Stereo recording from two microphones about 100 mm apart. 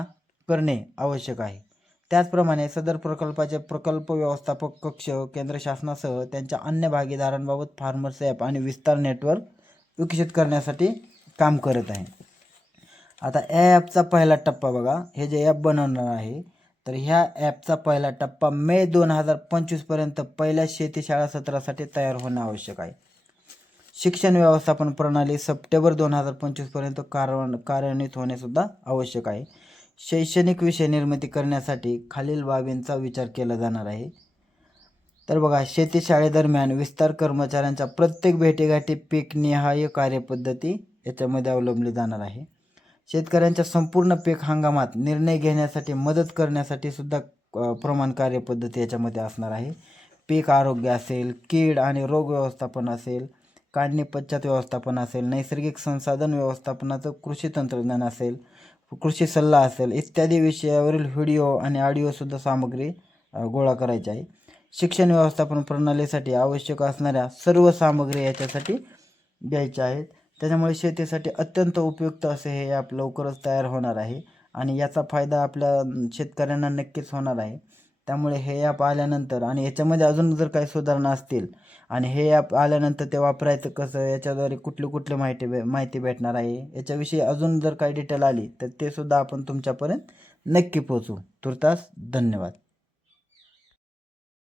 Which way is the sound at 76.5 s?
20° right (ahead or behind).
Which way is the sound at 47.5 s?
5° right (ahead or behind).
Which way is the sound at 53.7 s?
10° right (ahead or behind).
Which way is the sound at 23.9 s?
5° right (ahead or behind).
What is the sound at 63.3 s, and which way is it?
Speech, 5° left (ahead or behind).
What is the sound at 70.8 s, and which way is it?
Speech, 5° right (ahead or behind).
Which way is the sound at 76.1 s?
5° right (ahead or behind).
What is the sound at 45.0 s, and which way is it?
Speech, centre (ahead or behind).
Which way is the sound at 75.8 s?
15° right (ahead or behind).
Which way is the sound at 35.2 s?
10° right (ahead or behind).